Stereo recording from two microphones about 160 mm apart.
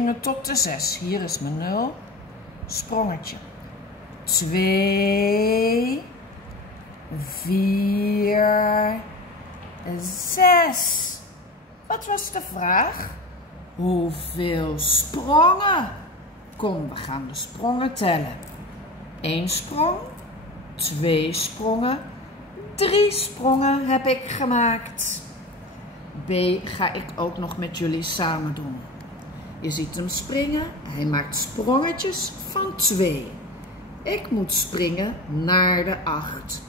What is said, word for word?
Tot de zes. Hier is mijn nul. Sprongetje. twee, vier, zes. Wat was de vraag? Hoeveel sprongen? Kom, we gaan de sprongen tellen. Eén sprong, twee sprongen, drie sprongen heb ik gemaakt. B ga ik ook nog met jullie samen doen. Je ziet hem springen. Hij maakt sprongetjes van twee. Ik moet springen naar de acht.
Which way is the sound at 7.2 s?
70° left (ahead or behind).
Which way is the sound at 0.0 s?
70° left (ahead or behind).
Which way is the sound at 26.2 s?
35° left (ahead or behind).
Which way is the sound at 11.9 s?
55° left (ahead or behind).